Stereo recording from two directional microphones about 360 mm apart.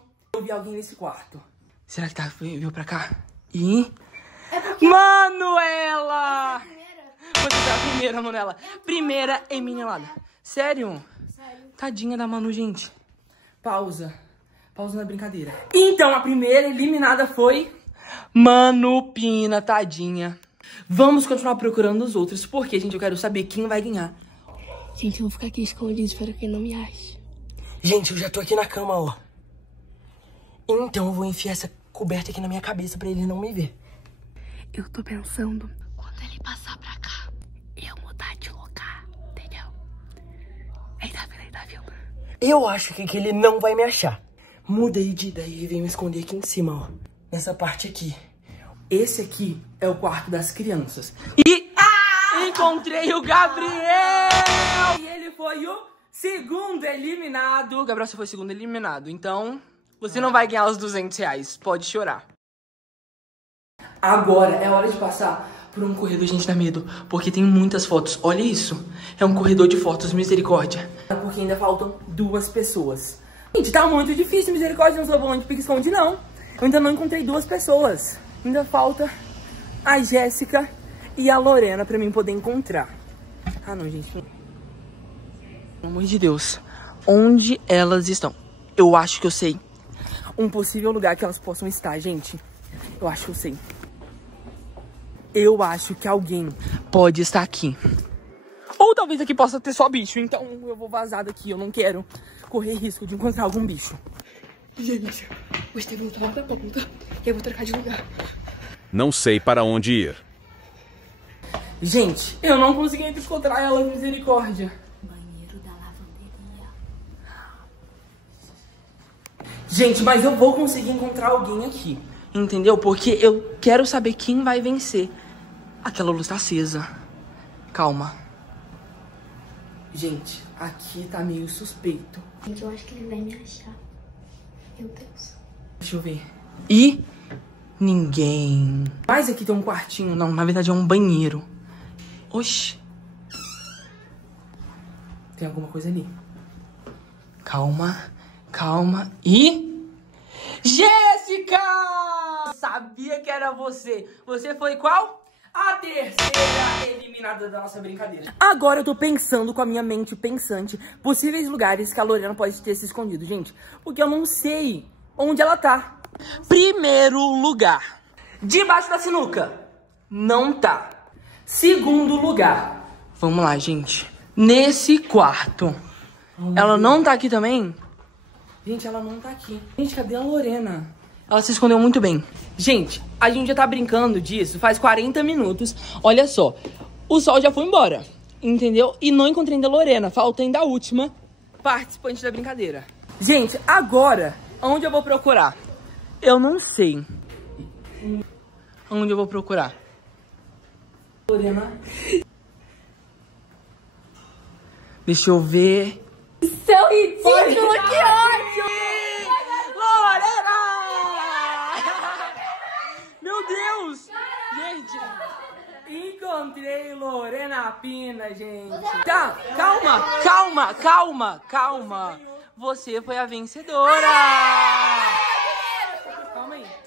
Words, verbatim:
Eu vi alguém nesse quarto. Será que tá, veio pra cá? Ih! É porque... Manuela! Você foi a primeira, Manuela. Primeira eminelada. Sério? Sério? Tadinha da Manu, gente. Pausa. Pausa na brincadeira. Então, a primeira eliminada foi... Manu Pina, tadinha. Vamos continuar procurando os outros, porque, gente, eu quero saber quem vai ganhar. Gente, eu vou ficar aqui escondido, espero que ele não me ache. Gente, eu já tô aqui na cama, ó. Então eu vou enfiar essa coberta aqui na minha cabeça pra ele não me ver. Eu tô pensando, quando ele passar pra cá, eu mudar de lugar, entendeu? Ele tá vendo, ele tá vendo. Eu acho que, que ele não vai me achar. Mudei de ideia e vem me esconder aqui em cima, ó. Nessa parte aqui. Esse aqui é o quarto das crianças. E ah! encontrei o Gabriel! E ele foi o segundo eliminado. Gabriel, você foi o segundo eliminado. Então, você ah. não vai ganhar os duzentos reais. Pode chorar. Agora é hora de passar por um corredor, gente, dá medo. Porque tem muitas fotos. Olha isso. É um corredor de fotos, misericórdia. Porque ainda faltam duas pessoas. Gente, tá muito difícil, misericórdia. Não sou bom de pique-esconde, não. Eu ainda não encontrei duas pessoas. Ainda falta a Jéssica e a Lorena pra mim poder encontrar. Ah, não, gente. Pelo amor de Deus. Onde elas estão? Eu acho que eu sei um possível lugar que elas possam estar, gente. Eu acho que eu sei. Eu acho que alguém pode estar aqui. Ou talvez aqui possa ter só bicho. Então eu vou vazar daqui. Eu não quero correr risco de encontrar algum bicho. Gente, o Estevam tá lá da ponta e eu vou trocar de lugar. Não sei para onde ir. Gente, eu não consegui encontrar ela, misericórdia. Banheiro da lavanderia. Gente, mas eu vou conseguir encontrar alguém aqui. Entendeu? Porque eu quero saber quem vai vencer. Aquela luz tá acesa. Calma. Gente, aqui tá meio suspeito. Gente, eu acho que ele vai me achar. Meu Deus. Deixa eu ver. E ninguém. Mas aqui tem um quartinho. Não, na verdade é um banheiro. Oxi. Tem alguma coisa ali. Calma, calma. E... Jéssica! Sabia que era você. Você foi qual? A terceira eliminada da nossa brincadeira. Agora eu tô pensando com a minha mente pensante possíveis lugares que a Lorena pode ter se escondido, gente. Porque eu não sei onde ela tá. Primeiro lugar. Debaixo da sinuca. Não tá. Segundo lugar. Vamos lá, gente. Nesse quarto. Hum. Ela não tá aqui também? Gente, ela não tá aqui. Gente, cadê a Lorena? Ela se escondeu muito bem. Gente, a gente já tá brincando disso faz quarenta minutos. Olha só, o sol já foi embora, entendeu? E não encontrei ainda a Lorena. Falta ainda a última participante da brincadeira. Gente, agora, onde eu vou procurar? Eu não sei. Onde eu vou procurar? Lorena. Deixa eu ver. Seu ridículo, que ódio! Lorena! Meu Deus! Gente, encontrei Lorena Pina, gente. Tá, calma, calma, calma, calma. Você foi a vencedora! Calma aí.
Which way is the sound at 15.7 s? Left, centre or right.
Centre.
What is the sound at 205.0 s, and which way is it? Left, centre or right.
A man's voice, centre.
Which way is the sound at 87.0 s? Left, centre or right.
Centre.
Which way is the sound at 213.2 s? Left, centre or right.
Centre.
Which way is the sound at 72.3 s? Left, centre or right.
Centre.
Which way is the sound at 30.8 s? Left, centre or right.
Centre.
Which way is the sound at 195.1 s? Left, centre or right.
Centre.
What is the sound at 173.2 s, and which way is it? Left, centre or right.
A woman's voice, centre.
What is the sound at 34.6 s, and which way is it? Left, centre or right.
Whispering, centre.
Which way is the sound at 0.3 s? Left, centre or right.
Centre.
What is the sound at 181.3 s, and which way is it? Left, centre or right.
A woman's voice, right.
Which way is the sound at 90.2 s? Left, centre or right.
Centre.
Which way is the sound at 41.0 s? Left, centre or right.
Centre.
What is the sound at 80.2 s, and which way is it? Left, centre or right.
Speech, centre.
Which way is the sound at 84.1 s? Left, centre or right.
Right.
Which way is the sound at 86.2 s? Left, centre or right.
Centre.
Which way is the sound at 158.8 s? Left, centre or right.
Centre.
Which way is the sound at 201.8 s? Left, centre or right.
Centre.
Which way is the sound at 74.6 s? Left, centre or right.
Centre.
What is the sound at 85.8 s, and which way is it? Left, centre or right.
Speech, right.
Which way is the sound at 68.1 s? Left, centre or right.
Centre.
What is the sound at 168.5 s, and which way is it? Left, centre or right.
Speech, centre.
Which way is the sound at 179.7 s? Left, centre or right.
Centre.